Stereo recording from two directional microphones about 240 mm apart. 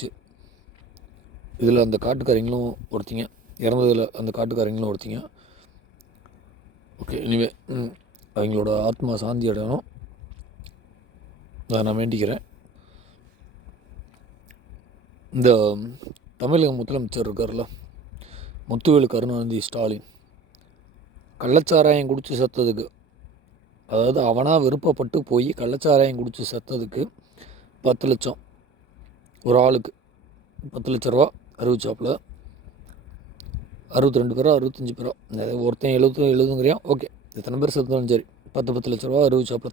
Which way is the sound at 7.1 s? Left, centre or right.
Right.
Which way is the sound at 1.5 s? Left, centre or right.
Right.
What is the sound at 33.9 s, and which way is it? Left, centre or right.
A man's voice, right.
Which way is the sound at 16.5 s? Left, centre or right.
Right.